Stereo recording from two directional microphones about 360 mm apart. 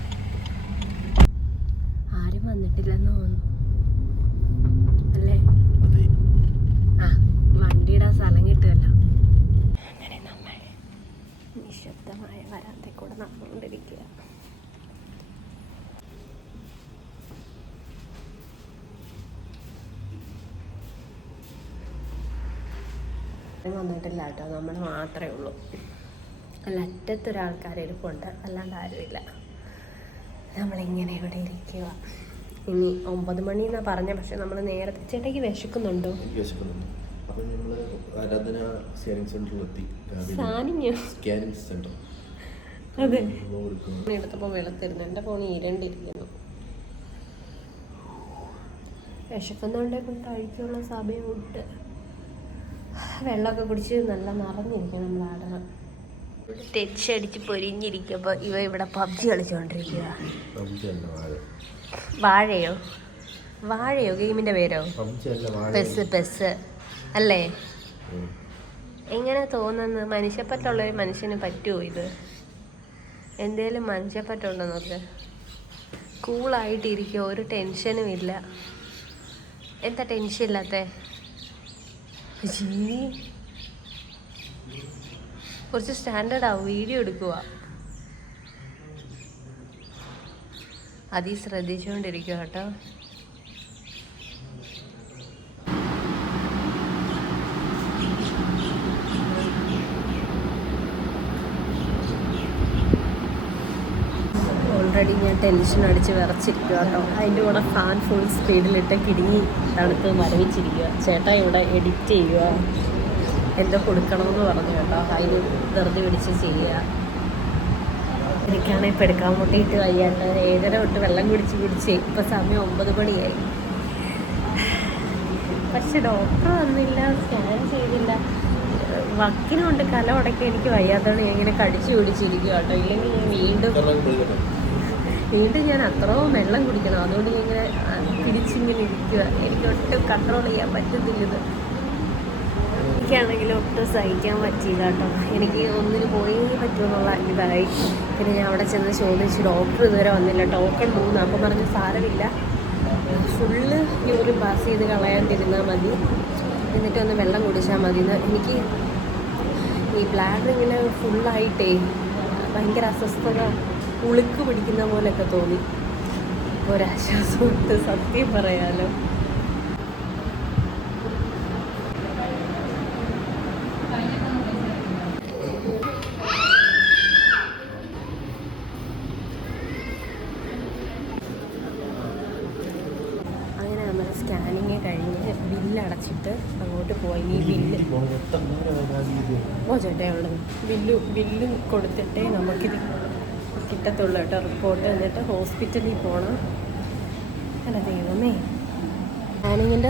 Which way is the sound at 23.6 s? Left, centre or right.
Centre.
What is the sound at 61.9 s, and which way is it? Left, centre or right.
A woman's voice, centre.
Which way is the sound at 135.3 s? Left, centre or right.
Centre.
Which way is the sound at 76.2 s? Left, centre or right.
Centre.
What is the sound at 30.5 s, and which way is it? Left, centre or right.
A woman's voice, centre.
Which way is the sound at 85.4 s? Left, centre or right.
Centre.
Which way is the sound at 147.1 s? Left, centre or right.
Centre.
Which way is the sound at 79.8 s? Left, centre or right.
Centre.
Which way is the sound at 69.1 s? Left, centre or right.
Centre.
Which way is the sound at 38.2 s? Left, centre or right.
Centre.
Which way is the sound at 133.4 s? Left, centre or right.
Centre.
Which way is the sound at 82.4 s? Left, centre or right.
Centre.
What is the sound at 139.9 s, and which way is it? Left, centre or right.
Speech, centre.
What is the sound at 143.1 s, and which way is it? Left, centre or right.
Speech, centre.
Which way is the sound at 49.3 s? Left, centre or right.
Centre.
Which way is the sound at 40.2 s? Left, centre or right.
Centre.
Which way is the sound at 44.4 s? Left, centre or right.
Centre.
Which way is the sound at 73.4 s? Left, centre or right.
Centre.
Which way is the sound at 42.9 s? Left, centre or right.
Centre.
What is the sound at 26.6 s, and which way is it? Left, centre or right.
A woman's voice, centre.